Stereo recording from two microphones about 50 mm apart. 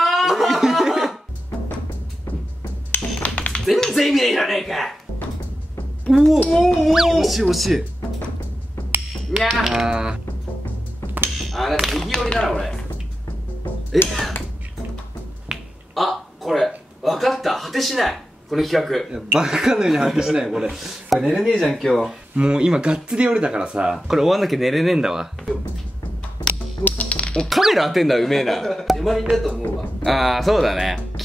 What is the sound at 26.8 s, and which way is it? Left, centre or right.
Music, left.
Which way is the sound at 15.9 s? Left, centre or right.
Centre.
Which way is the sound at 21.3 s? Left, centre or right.
Centre.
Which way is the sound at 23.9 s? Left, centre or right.
Centre.